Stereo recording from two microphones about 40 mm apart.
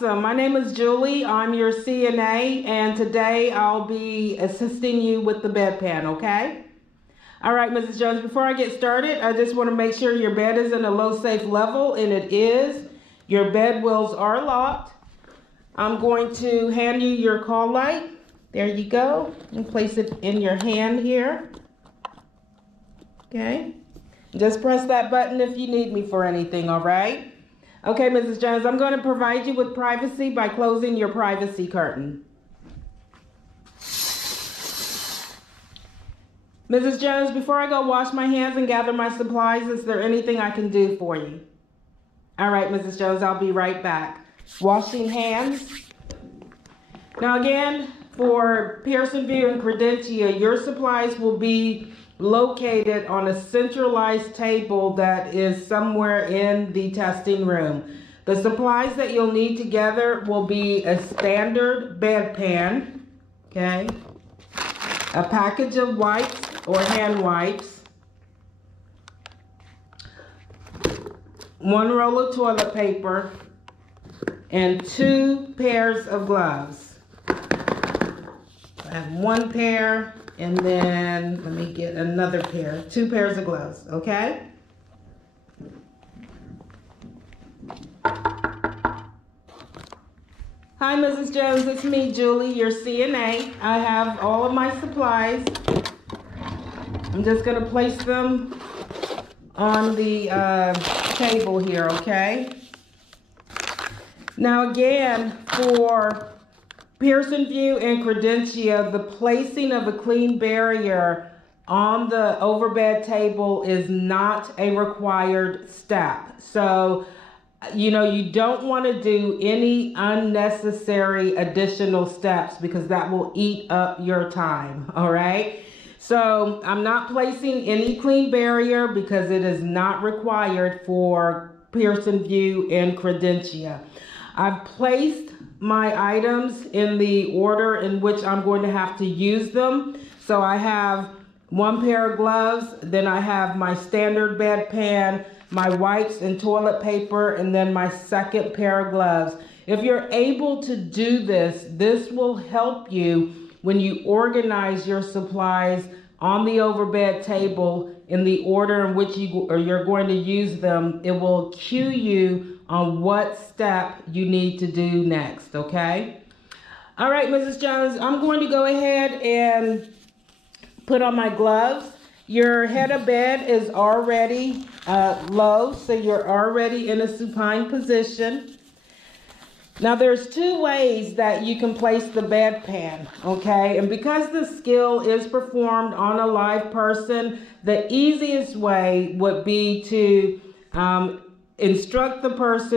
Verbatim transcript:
So my name is Julie. I'm your C N A, and today I'll be assisting you with the bedpan, okay? All right, Missus Jones, before I get started, I just want to make sure your bed is in a low safe level, and it is. Your bed wheels are locked. I'm going to hand you your call light. There you go. And place it in your hand here. Okay. Just press that button if you need me for anything, all right? Okay, Missus Jones, I'm going to provide you with privacy by closing your privacy curtain. Missus Jones, before I go wash my hands and gather my supplies, is there anything I can do for you? All right, Missus Jones, I'll be right back. Washing hands. Now again, for Pearson VUE and Credentia, your supplies will be located on a centralized table that is somewhere in the testing room. The supplies that you'll need together will be a standard bedpan, okay, a package of wipes or hand wipes, one roll of toilet paper, and two pairs of gloves. I have one pair, and then let me get another pair, two pairs of gloves, okay? Hi, Missus Jones, it's me, Julie, your C N A. I have all of my supplies. I'm just gonna place them on the uh, table here, okay? Now again, for Pearson VUE and Credentia, the placing of a clean barrier on the overbed table is not a required step. So, you know, you don't want to do any unnecessary additional steps because that will eat up your time, all right? So I'm not placing any clean barrier because it is not required for Pearson VUE and Credentia. I've placed my items in the order in which I'm going to have to use them. So I have one pair of gloves, then I have my standard bedpan, my wipes and toilet paper, and then my second pair of gloves. If you're able to do this, this will help you when you organize your supplies on the overbed table in the order in which you or you're going to use them. It will cue you on what step you need to do next, okay? All right, Missus Jones, I'm going to go ahead and put on my gloves. Your head of bed is already uh, low, so you're already in a supine position. Now there's two ways that you can place the bedpan, okay? And because the skill is performed on a live person, the easiest way would be to um, instruct the person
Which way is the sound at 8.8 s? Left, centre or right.
Left.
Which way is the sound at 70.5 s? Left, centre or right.
Right.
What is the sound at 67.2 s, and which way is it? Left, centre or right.
Speech, right.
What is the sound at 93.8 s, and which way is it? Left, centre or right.
Speech, right.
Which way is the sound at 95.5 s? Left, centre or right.
Centre.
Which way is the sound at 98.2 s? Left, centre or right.
Right.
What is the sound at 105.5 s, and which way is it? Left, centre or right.
Speech, right.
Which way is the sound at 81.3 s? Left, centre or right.
Right.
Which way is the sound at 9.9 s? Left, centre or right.
Right.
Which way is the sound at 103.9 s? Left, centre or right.
Right.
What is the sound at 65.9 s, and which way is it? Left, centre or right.
Speech, centre.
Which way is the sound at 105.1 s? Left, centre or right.
Centre.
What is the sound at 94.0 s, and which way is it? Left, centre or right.
Speech, centre.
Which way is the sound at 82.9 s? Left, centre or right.
Right.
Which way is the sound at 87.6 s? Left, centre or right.
Right.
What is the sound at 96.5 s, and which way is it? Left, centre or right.
Wild animals, centre.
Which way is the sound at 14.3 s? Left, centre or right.
Left.